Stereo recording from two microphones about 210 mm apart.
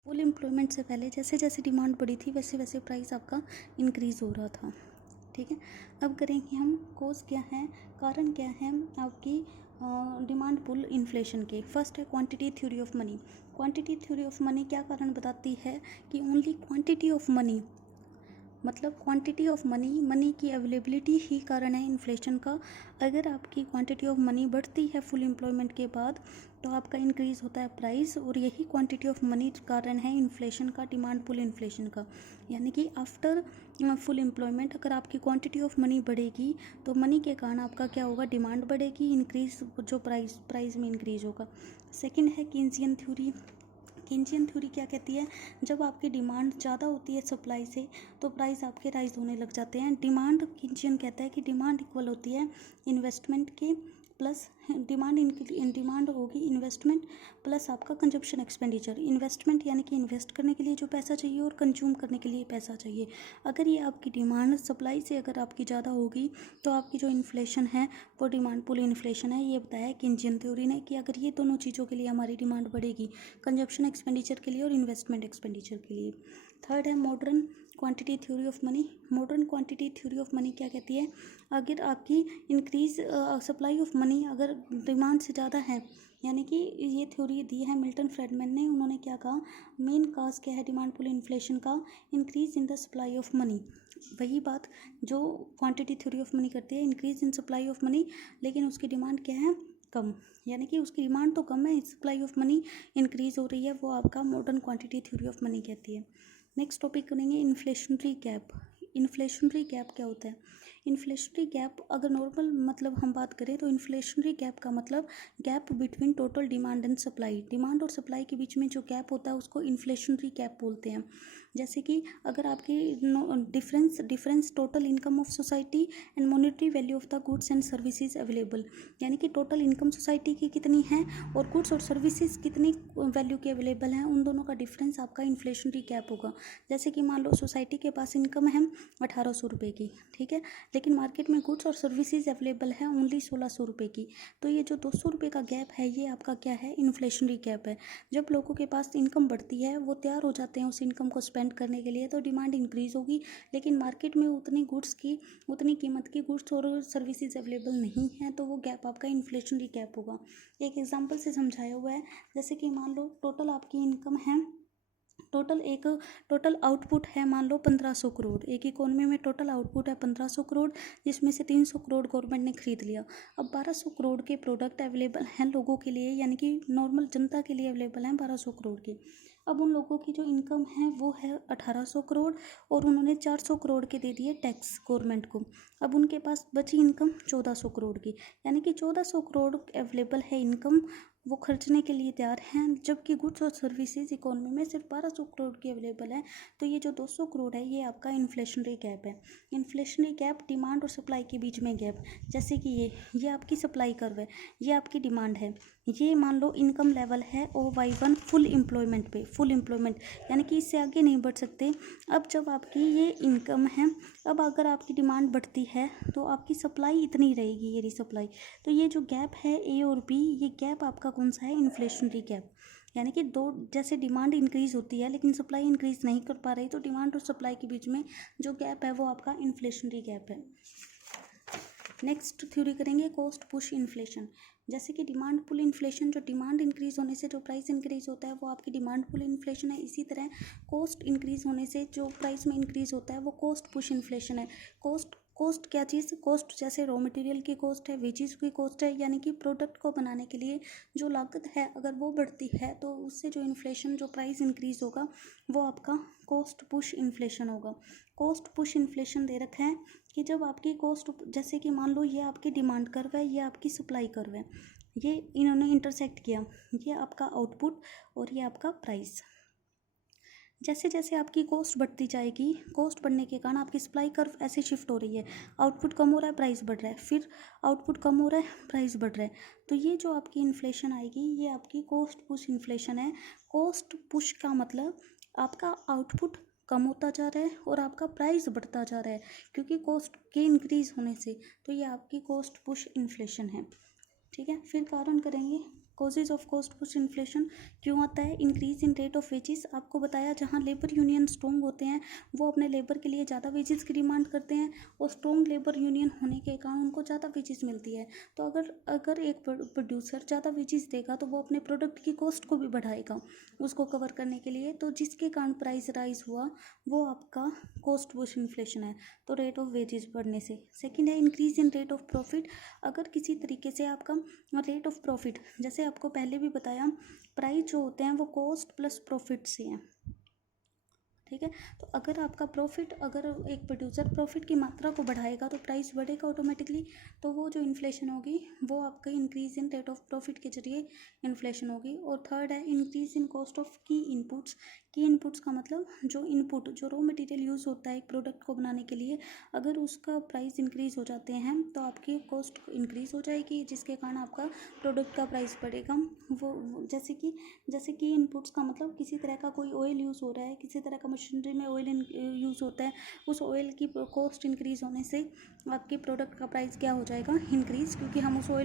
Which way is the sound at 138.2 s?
50° right (ahead or behind).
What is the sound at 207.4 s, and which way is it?
Speech, 55° right (ahead or behind).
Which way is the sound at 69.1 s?
55° right (ahead or behind).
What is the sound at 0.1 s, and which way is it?
A woman's voice, 45° right (ahead or behind).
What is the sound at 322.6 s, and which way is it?
A woman's voice, 50° right (ahead or behind).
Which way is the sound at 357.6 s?
50° right (ahead or behind).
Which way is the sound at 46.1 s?
55° right (ahead or behind).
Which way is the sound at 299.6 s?
50° right (ahead or behind).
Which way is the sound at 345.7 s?
50° right (ahead or behind).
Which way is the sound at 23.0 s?
55° right (ahead or behind).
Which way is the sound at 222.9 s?
55° right (ahead or behind).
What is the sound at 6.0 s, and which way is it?
A woman's voice, 50° right (ahead or behind).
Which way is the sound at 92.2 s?
55° right (ahead or behind).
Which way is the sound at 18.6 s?
45° right (ahead or behind).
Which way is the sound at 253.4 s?
40° right (ahead or behind).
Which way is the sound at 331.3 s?
50° right (ahead or behind).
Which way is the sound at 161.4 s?
50° right (ahead or behind).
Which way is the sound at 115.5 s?
50° right (ahead or behind).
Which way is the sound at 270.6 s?
50° right (ahead or behind).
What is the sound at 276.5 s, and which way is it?
A woman's voice, 55° right (ahead or behind).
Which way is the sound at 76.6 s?
50° right (ahead or behind).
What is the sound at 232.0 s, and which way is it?
A woman's voice, 50° right (ahead or behind).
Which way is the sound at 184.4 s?
55° right (ahead or behind).